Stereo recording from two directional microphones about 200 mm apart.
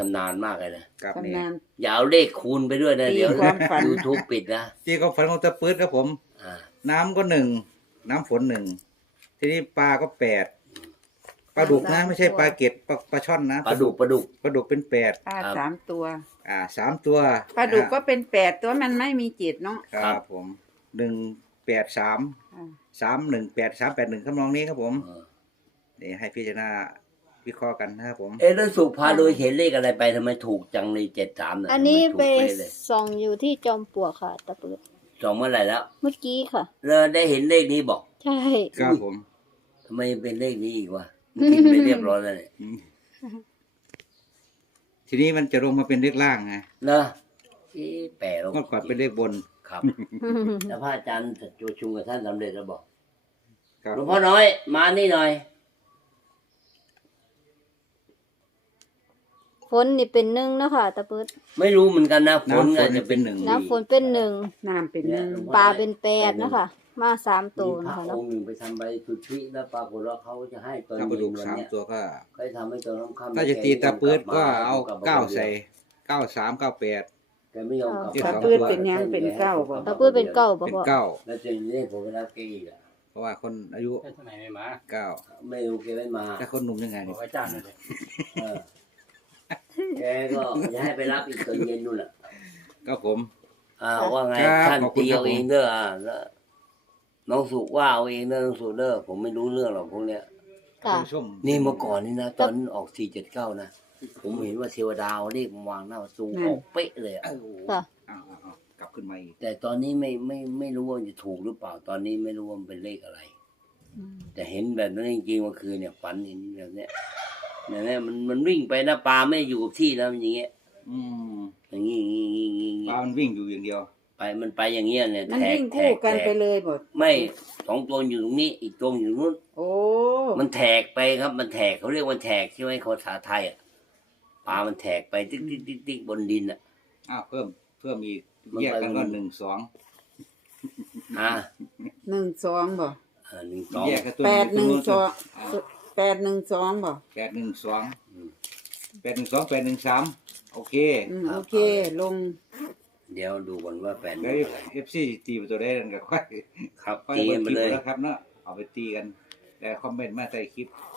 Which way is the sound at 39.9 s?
15° right (ahead or behind).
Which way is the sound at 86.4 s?
60° left (ahead or behind).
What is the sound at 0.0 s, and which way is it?
Speech, centre (ahead or behind).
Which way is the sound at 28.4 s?
10° right (ahead or behind).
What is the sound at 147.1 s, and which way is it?
Speech, 35° left (ahead or behind).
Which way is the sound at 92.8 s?
55° left (ahead or behind).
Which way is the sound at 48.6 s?
55° left (ahead or behind).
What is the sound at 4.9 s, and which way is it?
Speech, 50° left (ahead or behind).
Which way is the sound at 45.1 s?
55° left (ahead or behind).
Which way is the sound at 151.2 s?
15° right (ahead or behind).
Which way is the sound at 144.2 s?
25° right (ahead or behind).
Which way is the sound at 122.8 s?
35° left (ahead or behind).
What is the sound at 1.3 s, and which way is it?
Speech, 20° right (ahead or behind).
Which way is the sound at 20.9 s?
50° left (ahead or behind).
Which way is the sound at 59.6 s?
20° left (ahead or behind).